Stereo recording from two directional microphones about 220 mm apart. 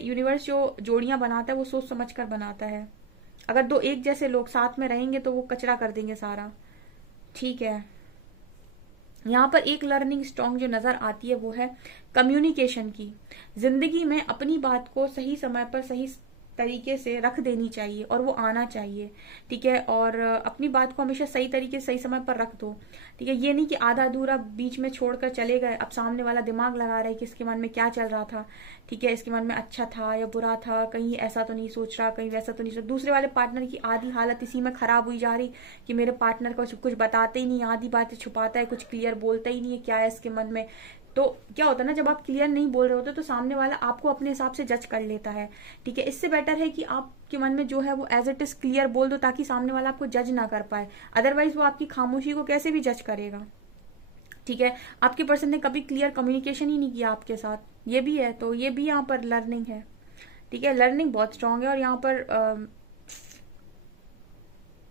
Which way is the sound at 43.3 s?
50° right (ahead or behind).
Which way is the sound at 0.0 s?
50° right (ahead or behind).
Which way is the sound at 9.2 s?
50° right (ahead or behind).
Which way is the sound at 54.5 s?
45° right (ahead or behind).